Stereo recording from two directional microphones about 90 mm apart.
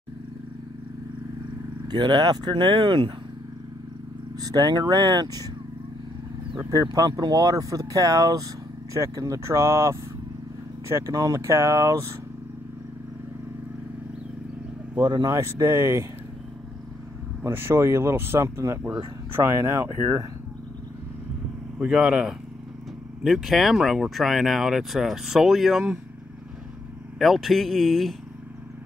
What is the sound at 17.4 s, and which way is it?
Speech, 25° right (ahead or behind).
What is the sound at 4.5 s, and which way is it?
Speech, 50° right (ahead or behind).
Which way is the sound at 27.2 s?
Centre (ahead or behind).